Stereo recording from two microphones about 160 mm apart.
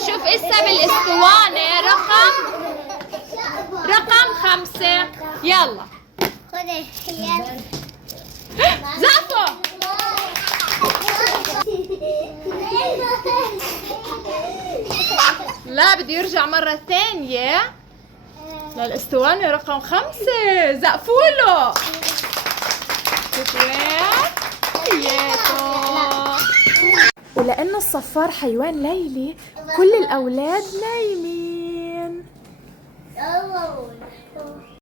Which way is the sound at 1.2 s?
30° left (ahead or behind).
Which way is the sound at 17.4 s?
30° left (ahead or behind).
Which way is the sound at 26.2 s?
25° left (ahead or behind).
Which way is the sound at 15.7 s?
30° left (ahead or behind).